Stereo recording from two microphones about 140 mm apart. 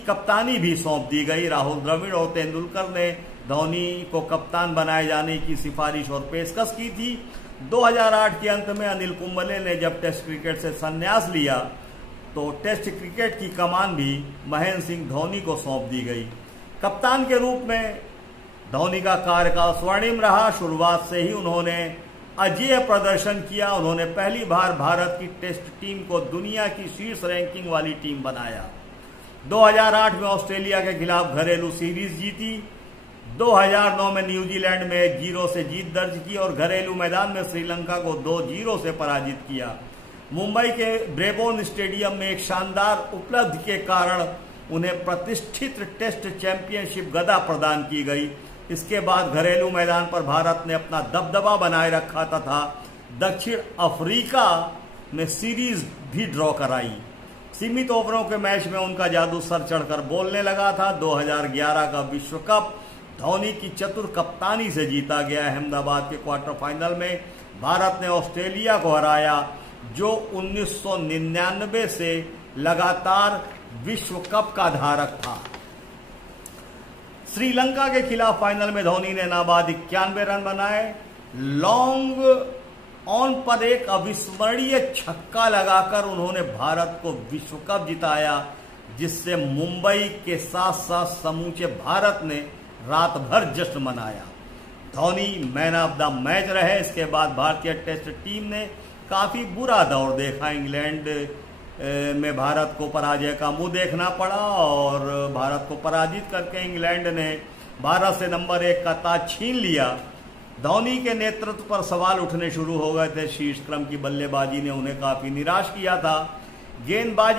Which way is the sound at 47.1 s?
15° left (ahead or behind).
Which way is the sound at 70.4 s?
15° left (ahead or behind).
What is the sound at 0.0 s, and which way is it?
A man's voice, 15° left (ahead or behind).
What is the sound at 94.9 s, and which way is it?
A man's voice, 5° left (ahead or behind).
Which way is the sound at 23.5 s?
10° left (ahead or behind).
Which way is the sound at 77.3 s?
10° left (ahead or behind).